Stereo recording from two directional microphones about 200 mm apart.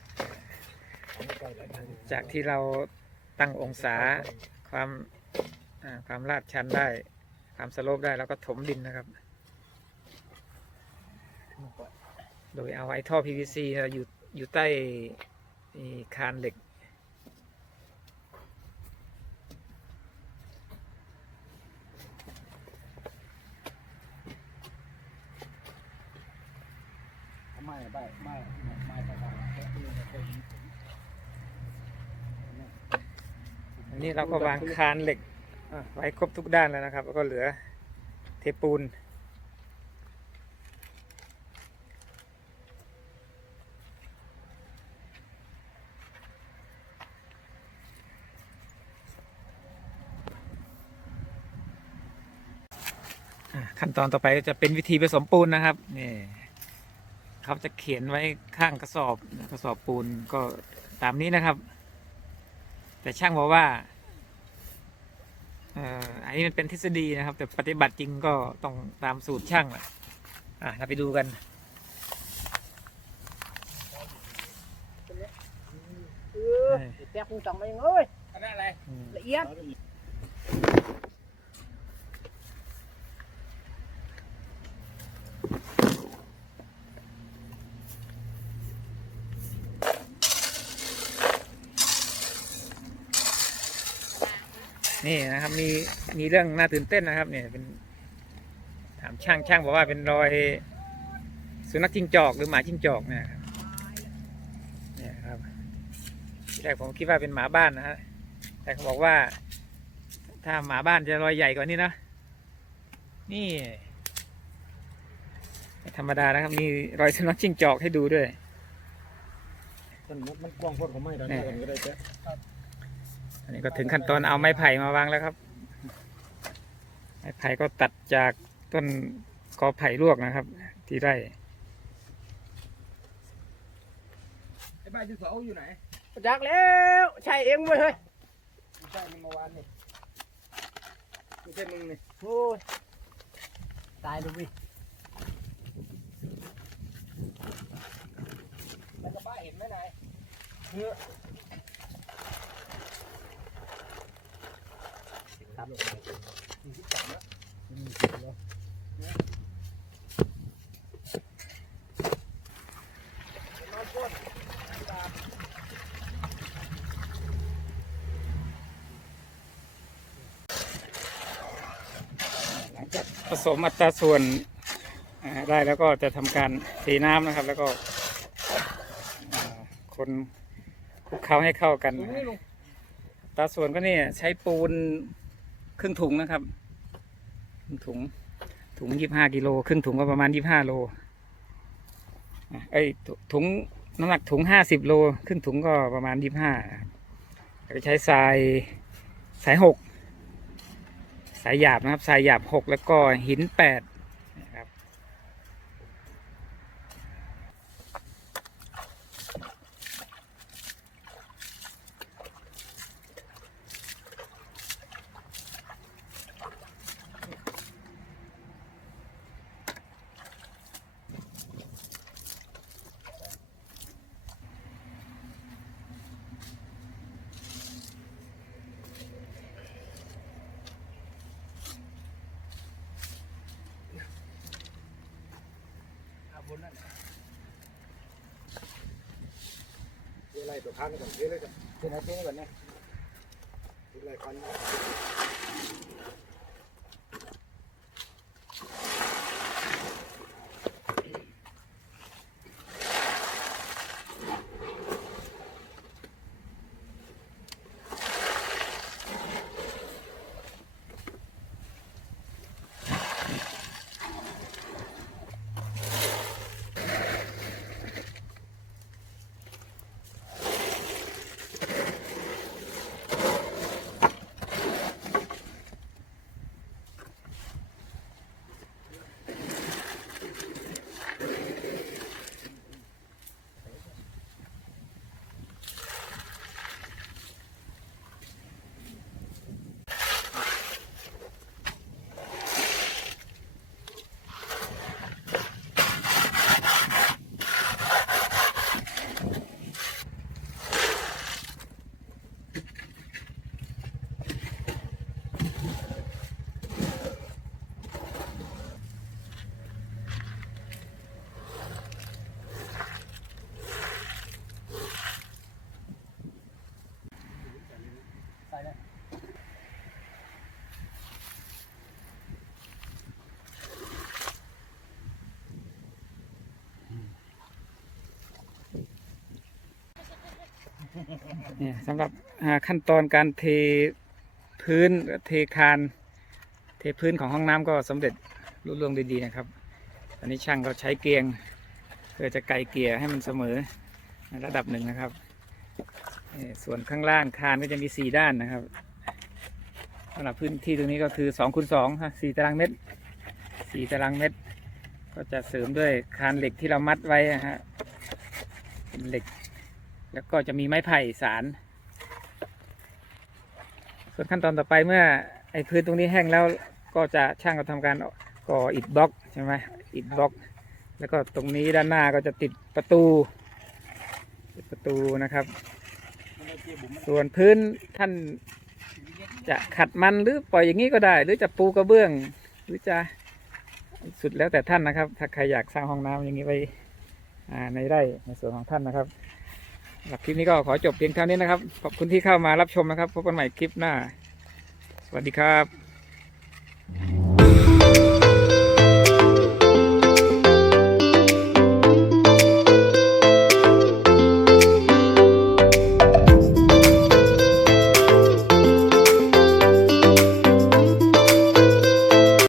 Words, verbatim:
จากที่เราตั้งองศาความความลาดชันได้ความสโลปได้แล้วก็ถมดินนะครับโดยเอาไอ้ท่อ พี วี ซี อยู่อยู่ใต้คานเหล็กไม่ไม่ไม่ไม่อันนี้เราก็วางคานเหล็กไว้ครบทุกด้านแล้วนะครับแล้วก็เหลือเทปูนขั้นตอนต่อไปจะเป็นวิธีผสมปูนนะครับนี่เขาจะเขียนไว้ข้างกระสอบกระสอบปูนก็ตามนี้นะครับแต่ช่างบอกว่าเอ่ออันนี้มันเป็นทฤษฎีนะครับแต่ปฏิบัติจริงก็ต้องตามสูตรช่างแหละอ่ะเราไปดูกันเออแป๊กคงจังไปเอ้ยอันนั้นอะไรละเอียดนี่นะครับมีมีเรื่องน่าตื่นเต้นนะครับเนี่ยเป็นถามช่างช่างบอกว่าเป็นรอยสุนัขจิ้งจอกหรือหมาจิ้งจอกเนี่ยครับเนี่ยครับที่แรกผมคิดว่าเป็นหมาบ้านนะฮะแต่เขาบอกว่าถ้าหมาบ้านจะรอยใหญ่กว่านี้นะนี่ธรรมดานะครับมีรอยสุนัขจิ้งจอกให้ดูด้วยมันมันกว้างโคตรของไม้ด้านนี้ก็ได้แค่อันนี้ก็ถึงขั้นตอนเอาไม้ไผ่มาวางแล้วครับไม้ไผ่ก็ตัดจากต้นกอไผ่ลวกนะครับที่ไร่ไอ้ใบที่เสาอยู่ไหนจักแล้วใช่เองมั้ยเฮ้ยใช่มึงเมื่อวานนี่ไม่ใช่มึงนี่โอ้ยตายดูดิแล้วก็ป้าเห็นไหมไหนเนื้อครับสี่สิบสามแล้วอืมแล้วนอนก้นตาหลังจากผสมอัตราส่วนได้แล้วก็จะทำการเทน้ำนะครับแล้วก็คนคลุกเคล้าให้เข้ากันอัตราส่วนก็นี่ใช้ปูนครึ่งถุงนะครับถุงถุงยี่สิบห้ากิโลครึ่งถุงก็ประมาณยี่สิบห้าโลไอ้ถุงน้ำหนักถุงห้าสิบโลครึ่งถุงก็ประมาณยี่สิบห้าจะใช้ทรายสายหกสายหยาบนะครับทรายหยาบหกแล้วก็หินแปดนะครับ อะไรตัวคันก่อนเทเลยกันเทนะเทนี่ก่อนเนี่ยอะไรคันเนี่ยสำหรับขั้นตอนการเทพื้นเทคานเทพื้นของห้องน้ำก็สำเร็จรุ่ล่วงดีๆนะครับตอนนี้ช่างก็ใช้เกลียงเพื่อจะไกลเกลี่ยให้มันเสมอในระดับหนึ่งนะครับส่วนข้างล่างคานก็จะมีสี่ด้านนะครับสำหรับพื้นที่ตรงนี้ก็คือสองคูณสองสี่ตารางเมตรสี่ตารางเมตรก็จะเสริมด้วยคานเหล็กที่เรามัดไว้นะฮะเป็นเหล็กแล้วก็จะมีไม้ไผ่สารส่วนขั้นตอนต่อไปเมื่อไอ้พื้นตรงนี้แห้งแล้วก็จะช่างก็ทำการก่ออิฐบล็อกใช่ไหมอิฐบล็อกแล้วก็ตรงนี้ด้านหน้าก็จะติดประตูติดประตูนะครับส่วนพื้นท่านจะขัดมันหรือปล่อยอย่างนี้ก็ได้หรือจะปูกระเบื้องหรือจะสุดแล้วแต่ท่านนะครับถ้าใครอยากสร้างห้องน้ำอย่างนี้ไว้ในไร่ในส่วนของท่านนะครับหลักคลิปนี้ก็ขอจบเพียงเท่านี้นะครับขอบคุณที่เข้ามารับชมนะครับพบกันใหม่คลิปหน้าสวัสดีครับ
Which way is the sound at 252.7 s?
Centre (ahead or behind).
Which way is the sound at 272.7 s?
30° left (ahead or behind).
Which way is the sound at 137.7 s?
Centre (ahead or behind).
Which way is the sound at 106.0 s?
60° right (ahead or behind).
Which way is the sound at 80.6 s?
Centre (ahead or behind).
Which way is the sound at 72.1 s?
10° left (ahead or behind).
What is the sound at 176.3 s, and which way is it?
Speech, 5° right (ahead or behind).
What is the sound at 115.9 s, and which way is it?
Speech, 5° right (ahead or behind).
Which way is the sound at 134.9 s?
50° right (ahead or behind).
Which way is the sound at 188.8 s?
5° right (ahead or behind).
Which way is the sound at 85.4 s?
Centre (ahead or behind).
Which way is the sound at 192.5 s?
5° right (ahead or behind).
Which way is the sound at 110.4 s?
Centre (ahead or behind).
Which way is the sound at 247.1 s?
Centre (ahead or behind).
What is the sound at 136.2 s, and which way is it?
Speech, 10° left (ahead or behind).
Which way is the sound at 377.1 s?
Centre (ahead or behind).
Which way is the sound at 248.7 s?
5° left (ahead or behind).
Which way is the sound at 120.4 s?
35° left (ahead or behind).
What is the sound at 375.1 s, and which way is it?
Speech, centre (ahead or behind).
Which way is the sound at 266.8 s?
50° left (ahead or behind).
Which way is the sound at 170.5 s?
5° right (ahead or behind).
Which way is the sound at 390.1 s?
Centre (ahead or behind).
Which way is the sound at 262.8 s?
Centre (ahead or behind).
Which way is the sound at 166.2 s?
5° right (ahead or behind).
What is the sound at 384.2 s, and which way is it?
Speech, centre (ahead or behind).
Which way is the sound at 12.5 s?
5° right (ahead or behind).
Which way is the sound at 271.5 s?
45° left (ahead or behind).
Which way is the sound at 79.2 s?
Centre (ahead or behind).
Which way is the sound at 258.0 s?
5° left (ahead or behind).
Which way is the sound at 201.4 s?
5° right (ahead or behind).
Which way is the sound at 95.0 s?
Centre (ahead or behind).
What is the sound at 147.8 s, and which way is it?
Wild animals, 5° left (ahead or behind).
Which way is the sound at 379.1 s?
5° right (ahead or behind).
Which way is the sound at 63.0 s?
Centre (ahead or behind).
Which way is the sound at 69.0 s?
5° right (ahead or behind).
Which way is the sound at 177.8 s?
Centre (ahead or behind).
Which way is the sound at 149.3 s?
35° left (ahead or behind).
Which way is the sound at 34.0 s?
5° left (ahead or behind).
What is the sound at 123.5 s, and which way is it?
Speech, 5° right (ahead or behind).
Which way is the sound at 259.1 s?
35° left (ahead or behind).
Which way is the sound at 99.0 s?
5° right (ahead or behind).